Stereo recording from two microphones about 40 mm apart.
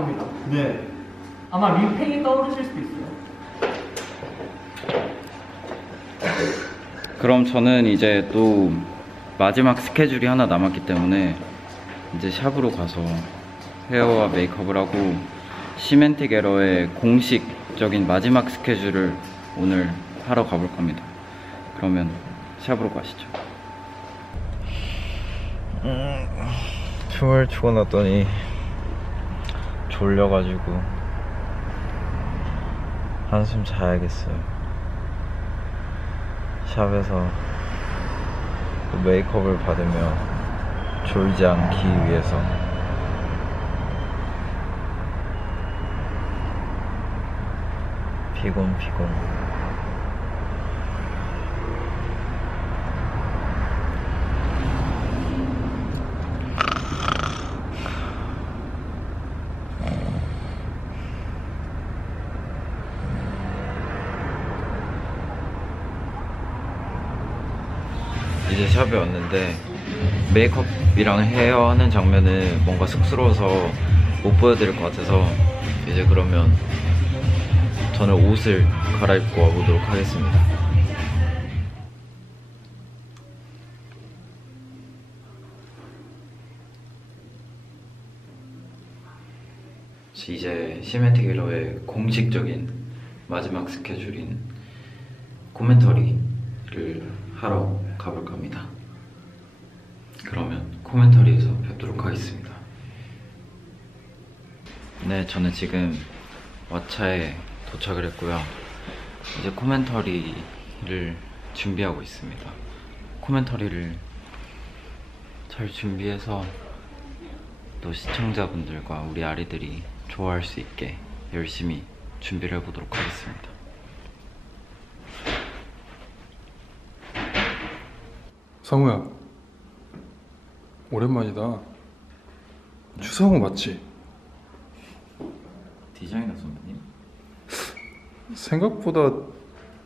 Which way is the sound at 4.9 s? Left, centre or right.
Centre.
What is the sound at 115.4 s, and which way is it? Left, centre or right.
A man's voice, centre.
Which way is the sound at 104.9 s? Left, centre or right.
Centre.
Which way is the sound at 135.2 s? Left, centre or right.
Centre.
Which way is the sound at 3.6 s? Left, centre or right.
Left.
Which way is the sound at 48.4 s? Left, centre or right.
Centre.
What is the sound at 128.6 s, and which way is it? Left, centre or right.
A man's voice, centre.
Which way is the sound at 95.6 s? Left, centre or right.
Centre.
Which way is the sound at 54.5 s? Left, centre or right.
Right.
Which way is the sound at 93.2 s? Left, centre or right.
Centre.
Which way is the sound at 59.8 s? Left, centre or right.
Centre.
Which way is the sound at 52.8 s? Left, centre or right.
Centre.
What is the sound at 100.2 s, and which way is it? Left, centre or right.
Speech, centre.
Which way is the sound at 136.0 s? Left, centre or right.
Centre.